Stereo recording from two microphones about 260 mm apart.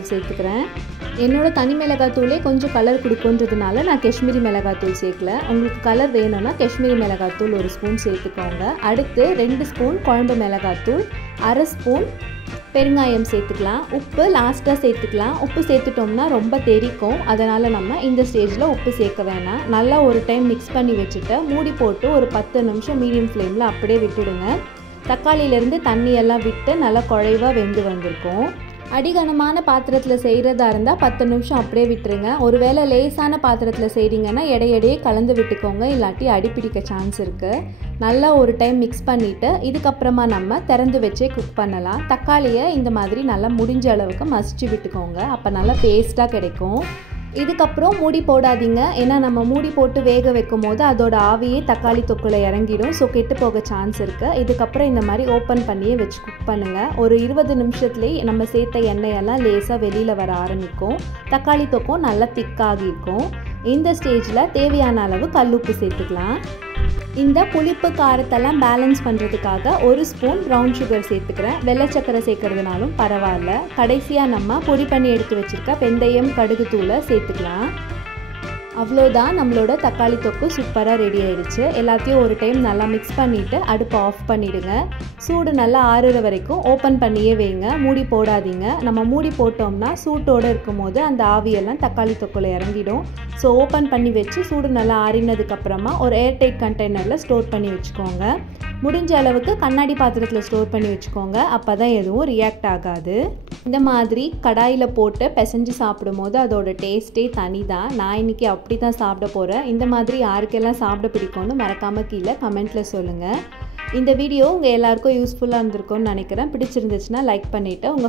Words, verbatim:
சேர்த்துக்கிறேன். என்னோடய தனி மிளகாத்தூளே கொஞ்சம் கலர் கொடுக்குன்றதுனால நான் காஷ்மீரி மிளகாத்தூள் சேர்க்கல. உங்களுக்கு கலர் வேணும்னா காஷ்மீரி மிளகாத்தூள் ஒரு ஸ்பூன் சேர்த்துக்கோங்க. அடுத்து ரெண்டு ஸ்பூன் குழம்பு மிளகாத்தூள், அரை ஸ்பூன் பெருங்காயம் சேர்த்துக்கலாம். உப்பு லாஸ்ட்டாக சேர்த்துக்கலாம். உப்பு சேர்த்துட்டோம்னா ரொம்ப தெரிக்கும், அதனால் நம்ம இந்த ஸ்டேஜில் உப்பு சேர்க்க வேணாம். நல்லா ஒரு டைம் மிக்ஸ் பண்ணி வச்சுட்டு மூடி போட்டு ஒரு பத்து நிமிஷம் மீடியம் ஃப்ளேமில் அப்படியே விட்டுடுங்க. தக்காளியிலேருந்து தண்ணியெல்லாம் விட்டு நல்லா குழைவாக வெந்து வந்திருக்கும். அடிகனமான பாத்திரத்தில் செய்கிறதா இருந்தால் பத்து நிமிஷம் அப்படியே விட்டுருங்க. ஒருவேளை லேசான பாத்திரத்தில் செய்கிறீங்கன்னா இடையிடையே கலந்து விட்டுக்கோங்க, இல்லாட்டி அடிப்பிடிக்க சான்ஸ் இருக்குது. நல்லா ஒரு டைம் மிக்ஸ் பண்ணிவிட்டு இதுக்கப்புறமா நம்ம திறந்து வச்சே குக் பண்ணலாம். தக்காளியை இந்த மாதிரி நல்லா முடிஞ்ச அளவுக்கு மசிச்சு விட்டுக்கோங்க, அப்போ நல்லா பேஸ்ட்டாக கிடைக்கும். இதுக்கப்புறம் மூடி போடாதீங்க, ஏன்னா நம்ம மூடி போட்டு வேக வைக்கும் போது அதோட ஆவியே தக்காளி தொக்குல இறங்கிடும், ஸோ கெட்டு போக சான்ஸ் இருக்குது. இதுக்கப்புறம் இந்த மாதிரி ஓப்பன் பண்ணியே வச்சு குக் பண்ணுங்கள். ஒரு இருபது நிமிஷத்துலேயே நம்ம சேர்த்த எண்ணெயெல்லாம் லேசாக வெளியில் வர ஆரம்பிக்கும். தக்காளி தொக்கும் நல்லா திக்காகி இருக்கும். இந்த ஸ்டேஜில் தேவையான அளவு கல்லுப்பு சேர்த்துக்கலாம். இந்த புளிப்பு காரத்தெல்லாம் பேலன்ஸ் பண்ணுறதுக்காக ஒரு ஸ்பூன் ப்ரௌன் சுகர் சேர்த்துக்கிறேன். வெள்ளை சக்கரை சேர்க்கறதுனாலும் பரவாயில்ல. கடைசியாக நம்ம பொடி பண்ணி எடுத்து வச்சுருக்க வெந்தயம் கடுகு தூளை சேர்த்துக்கலாம். அவ்வளோதான், நம்மளோட தக்காளி தொக்கு சூப்பராக ரெடி ஆகிடுச்சு. எல்லாத்தையும் ஒரு டைம் நல்லா மிக்ஸ் பண்ணிவிட்டு அடுப்பை ஆஃப் பண்ணிவிடுங்க. சூடு நல்லா ஆறுற வரைக்கும் ஓப்பன் பண்ணியே வைங்க, மூடி போடாதீங்க. நம்ம மூடி போட்டோம்னா சூட்டோடு இருக்கும் போது அந்த ஆவியெல்லாம் தக்காளி தொக்குல இறங்கிடும். ஸோ ஓப்பன் பண்ணி வச்சு சூடு நல்லா ஆறினதுக்கப்புறமா ஒரு ஏர்டைட் கண்டெய்னரில் ஸ்டோர் பண்ணி வச்சுக்கோங்க. முடிஞ்ச அளவுக்கு கண்ணாடி பாத்திரத்தில் ஸ்டோர் பண்ணி வச்சுக்கோங்க, அப்போ தான் எதுவும் ரியாக்ட் ஆகாது. இந்த மாதிரி கடாயில் போட்டு பிசைஞ்சு சாப்பிடும் போது அதோட டேஸ்ட்டே தனி தான். நான் இன்றைக்கி அப்படி தான் சாப்பிட போகிறேன். இந்த மாதிரி யாருக்கெல்லாம் சாப்பிட பிடிக்கும்னு மறக்காமல் கீழே கமெண்ட்டில் சொல்லுங்கள். இந்த வீடியோ உங்கள் எல்லாருக்கும் யூஸ்ஃபுல்லாக இருந்திருக்கும்னு நினைக்கிறேன். பிடிச்சிருந்துச்சுன்னா லைக் பண்ணிவிட்டு உங்கள்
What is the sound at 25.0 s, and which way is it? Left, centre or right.
Speech, right.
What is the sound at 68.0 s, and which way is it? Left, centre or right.
A woman's voice, right.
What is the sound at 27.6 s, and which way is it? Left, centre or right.
Speech, centre.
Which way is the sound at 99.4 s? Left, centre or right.
Right.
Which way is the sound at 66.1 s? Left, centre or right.
Right.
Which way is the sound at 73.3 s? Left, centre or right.
Right.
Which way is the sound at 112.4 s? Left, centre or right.
Right.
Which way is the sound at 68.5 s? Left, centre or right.
Centre.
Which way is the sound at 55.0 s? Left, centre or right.
Right.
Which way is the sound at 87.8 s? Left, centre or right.
Centre.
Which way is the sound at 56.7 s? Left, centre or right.
Right.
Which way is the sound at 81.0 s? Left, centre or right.
Centre.